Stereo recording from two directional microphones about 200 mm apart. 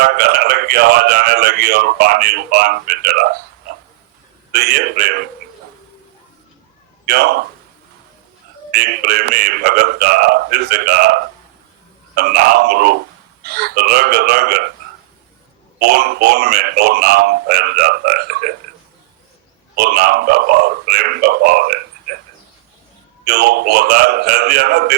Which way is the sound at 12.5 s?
50° right (ahead or behind).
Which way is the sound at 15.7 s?
55° right (ahead or behind).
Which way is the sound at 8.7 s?
50° right (ahead or behind).